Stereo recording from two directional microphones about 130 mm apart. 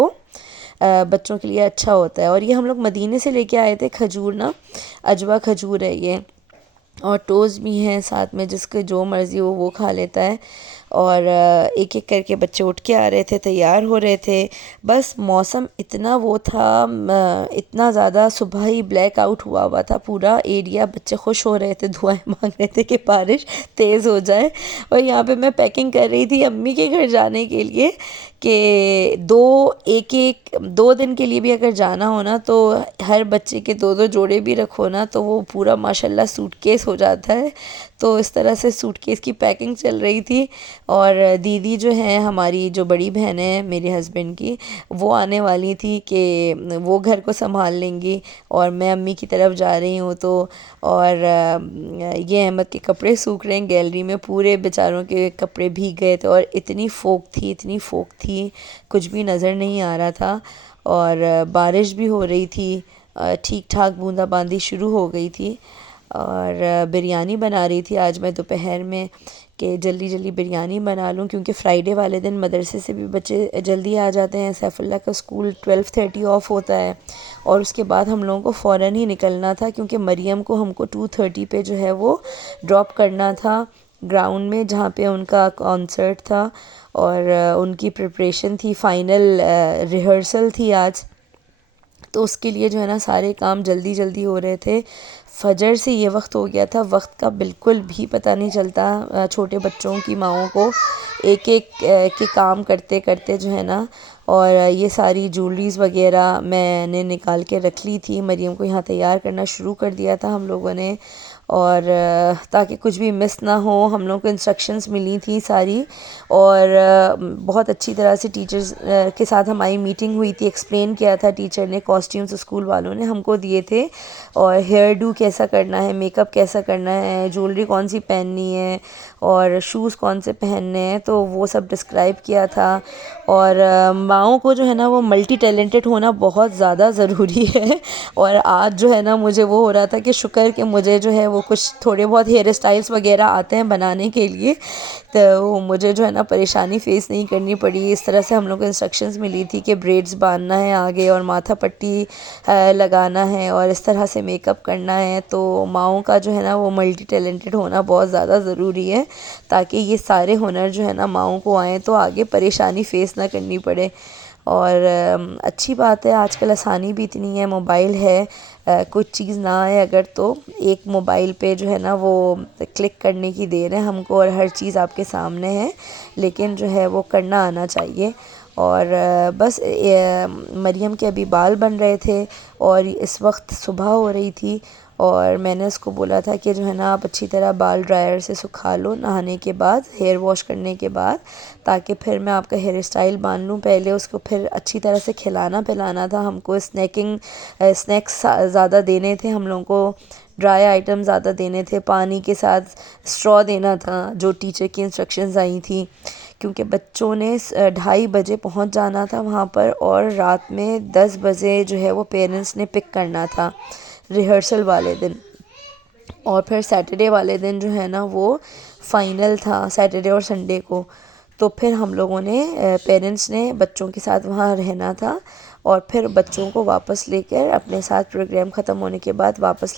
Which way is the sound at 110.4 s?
15° right (ahead or behind).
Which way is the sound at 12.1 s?
60° right (ahead or behind).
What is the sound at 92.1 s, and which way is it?
Speech, 30° right (ahead or behind).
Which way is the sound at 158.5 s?
20° right (ahead or behind).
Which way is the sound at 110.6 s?
30° right (ahead or behind).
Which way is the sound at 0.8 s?
40° right (ahead or behind).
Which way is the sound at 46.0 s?
35° right (ahead or behind).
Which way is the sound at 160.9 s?
25° right (ahead or behind).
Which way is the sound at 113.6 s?
Centre (ahead or behind).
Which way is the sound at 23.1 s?
40° right (ahead or behind).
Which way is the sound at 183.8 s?
30° right (ahead or behind).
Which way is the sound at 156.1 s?
25° right (ahead or behind).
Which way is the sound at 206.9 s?
20° right (ahead or behind).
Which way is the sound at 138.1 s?
35° right (ahead or behind).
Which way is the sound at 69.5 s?
35° right (ahead or behind).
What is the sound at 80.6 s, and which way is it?
Speech, 20° right (ahead or behind).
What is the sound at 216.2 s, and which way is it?
Speech, 25° right (ahead or behind).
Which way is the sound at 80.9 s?
35° right (ahead or behind).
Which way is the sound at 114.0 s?
25° right (ahead or behind).